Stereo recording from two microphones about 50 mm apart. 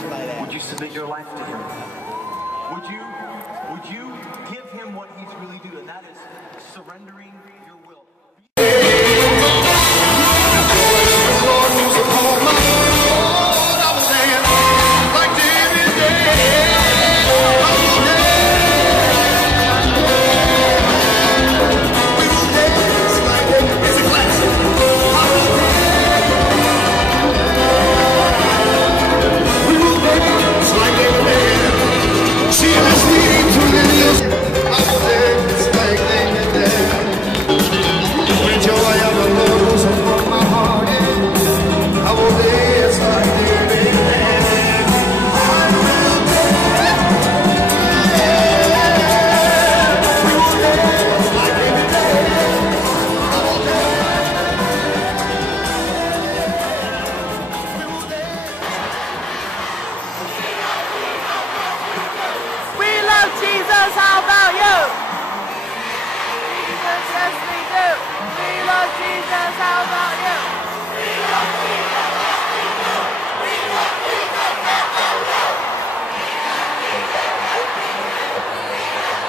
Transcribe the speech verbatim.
Would you submit your life to him? Would you, would you give him what he's really due, and that is surrendering your will? Jesus, how about you? Jesus, yes we do. We love Jesus, how about you? We love Jesus, yes we do. We love Jesus, how about you?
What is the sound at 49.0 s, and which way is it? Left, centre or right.
Music, left.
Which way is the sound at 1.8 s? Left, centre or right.
Right.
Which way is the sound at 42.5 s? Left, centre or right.
Right.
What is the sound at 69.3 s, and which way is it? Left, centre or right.
Music, centre.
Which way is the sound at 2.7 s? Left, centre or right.
Right.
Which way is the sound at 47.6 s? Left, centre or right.
Right.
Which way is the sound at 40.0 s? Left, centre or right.
Right.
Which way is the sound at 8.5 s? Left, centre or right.
Left.